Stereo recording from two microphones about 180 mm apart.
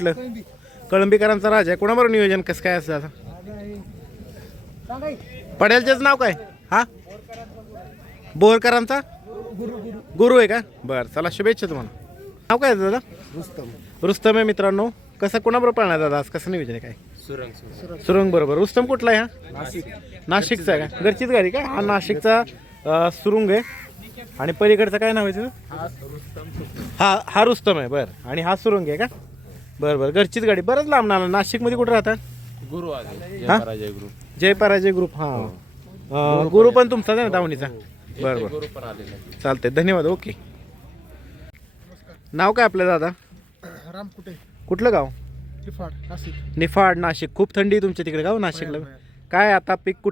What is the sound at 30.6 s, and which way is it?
Speech, 20° right (ahead or behind).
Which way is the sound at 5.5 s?
Centre (ahead or behind).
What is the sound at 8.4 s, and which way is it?
Speech, centre (ahead or behind).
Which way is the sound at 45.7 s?
Centre (ahead or behind).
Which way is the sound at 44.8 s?
20° right (ahead or behind).